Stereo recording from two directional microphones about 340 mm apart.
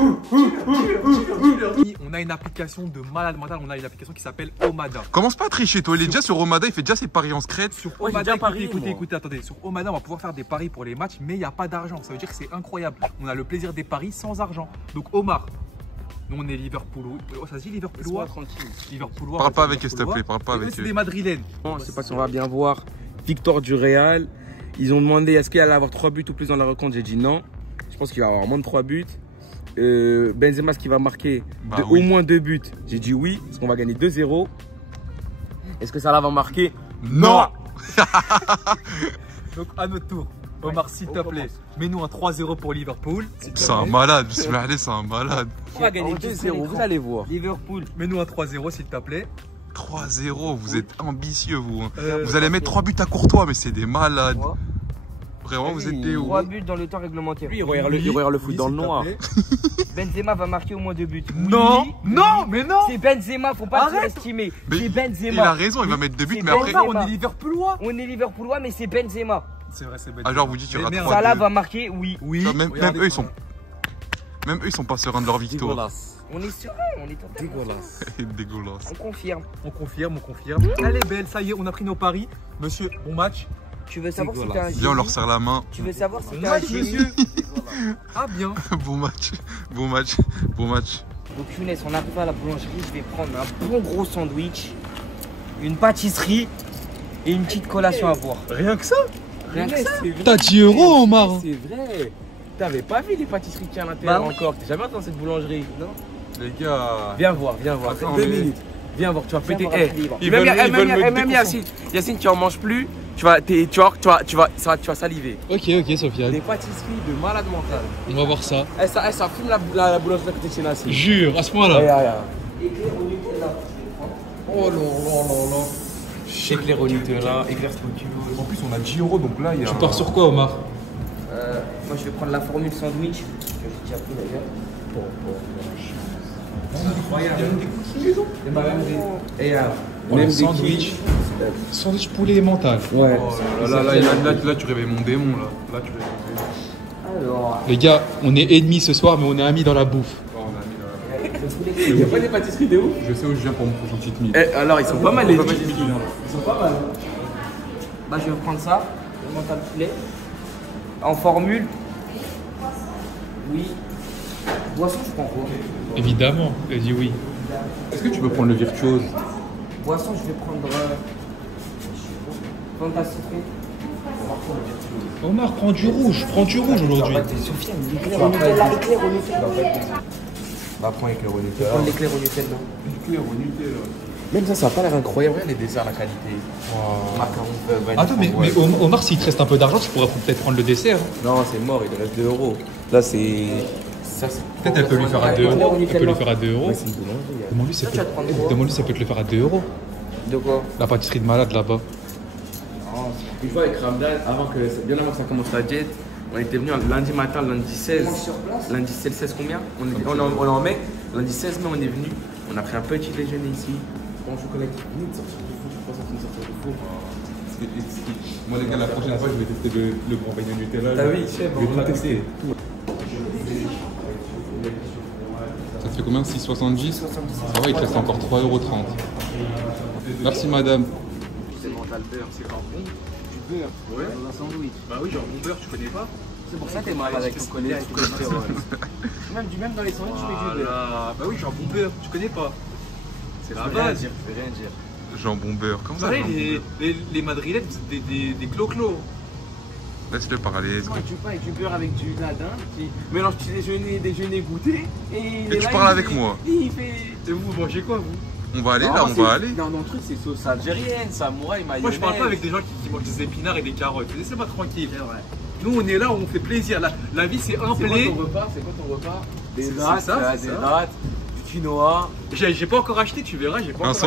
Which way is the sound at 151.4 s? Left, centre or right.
Centre.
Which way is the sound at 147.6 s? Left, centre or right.
Centre.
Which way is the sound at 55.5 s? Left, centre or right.
Centre.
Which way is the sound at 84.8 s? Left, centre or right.
Centre.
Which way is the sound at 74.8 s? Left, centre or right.
Centre.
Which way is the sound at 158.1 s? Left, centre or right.
Centre.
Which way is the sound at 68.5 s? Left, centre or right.
Centre.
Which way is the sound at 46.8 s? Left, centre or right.
Centre.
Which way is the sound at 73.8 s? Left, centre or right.
Centre.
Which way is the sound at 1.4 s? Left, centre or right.
Centre.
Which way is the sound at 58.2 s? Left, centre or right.
Centre.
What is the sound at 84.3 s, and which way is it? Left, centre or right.
Speech, centre.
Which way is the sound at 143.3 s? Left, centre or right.
Centre.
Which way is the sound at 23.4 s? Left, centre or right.
Right.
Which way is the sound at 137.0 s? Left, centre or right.
Centre.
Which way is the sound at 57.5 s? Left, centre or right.
Right.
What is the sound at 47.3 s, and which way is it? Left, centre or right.
Speech, centre.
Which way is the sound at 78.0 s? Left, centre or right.
Centre.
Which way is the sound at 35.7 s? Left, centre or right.
Centre.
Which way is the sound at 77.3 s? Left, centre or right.
Right.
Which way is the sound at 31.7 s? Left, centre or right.
Centre.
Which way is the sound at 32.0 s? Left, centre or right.
Right.